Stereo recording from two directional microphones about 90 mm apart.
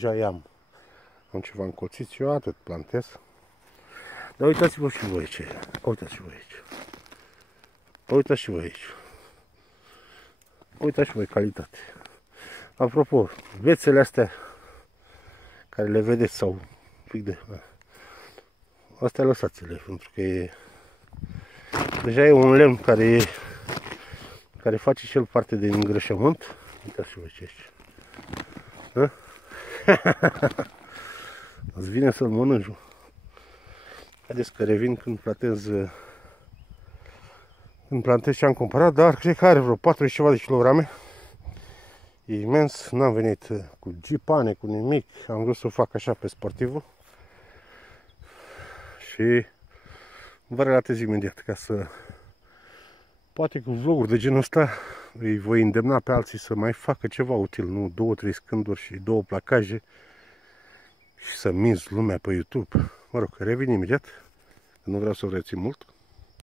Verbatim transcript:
Deja i-am. Am ceva încolțit și eu atât plantez. Dar uitați-vă și voi ce e. Uitați-vă aici. Uitați și voi aici. Uitați și voi calitate. Apropo, vețele astea care le vedeți sau un pic de... Astea lăsați-le, pentru că e... Deja e un lemn care e... care face și el parte din îngrășământ. Uitați-vă ce aici. Da? Îți vine să-l mănânci. Haideți că revin când plantez când plantez ce am cumpărat, dar cred că are vreo patruzeci ceva de kilograme. E imens, n-am venit cu gipane, cu nimic, am vrut să o fac așa pe sportivul. Și vă relatez imediat ca să... Poate cu vloguri de genul ăsta îi voi îndemna pe alții să mai facă ceva util, nu două, trei scânduri și două placaje și să minți lumea pe YouTube. Mă rog, revin imediat, că nu vreau să o rețin mult.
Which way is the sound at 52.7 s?
45° left (ahead or behind).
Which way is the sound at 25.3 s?
15° left (ahead or behind).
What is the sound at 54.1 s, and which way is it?
Speech, centre (ahead or behind).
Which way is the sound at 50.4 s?
Centre (ahead or behind).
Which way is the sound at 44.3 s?
45° left (ahead or behind).